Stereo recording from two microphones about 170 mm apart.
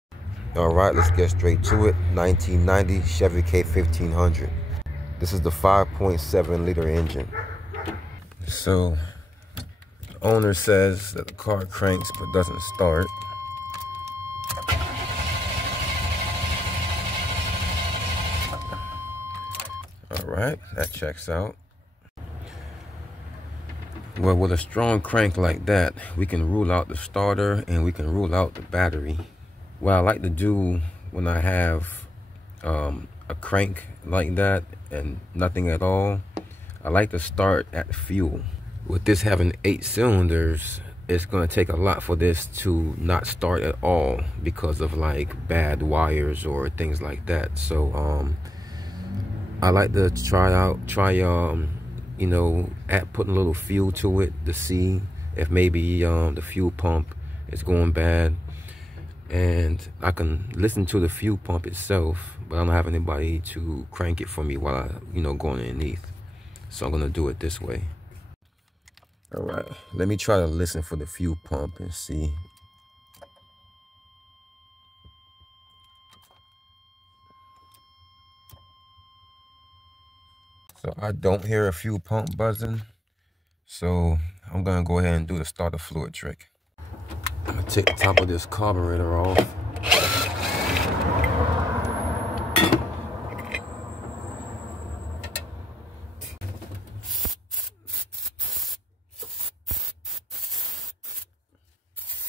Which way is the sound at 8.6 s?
25° left (ahead or behind).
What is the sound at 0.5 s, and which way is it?
Speech, centre (ahead or behind).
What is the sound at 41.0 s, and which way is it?
Speech, 10° right (ahead or behind).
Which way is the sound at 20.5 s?
10° left (ahead or behind).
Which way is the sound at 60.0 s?
10° right (ahead or behind).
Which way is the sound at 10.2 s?
20° left (ahead or behind).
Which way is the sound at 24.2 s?
Centre (ahead or behind).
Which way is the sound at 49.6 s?
20° right (ahead or behind).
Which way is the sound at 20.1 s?
5° left (ahead or behind).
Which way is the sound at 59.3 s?
Centre (ahead or behind).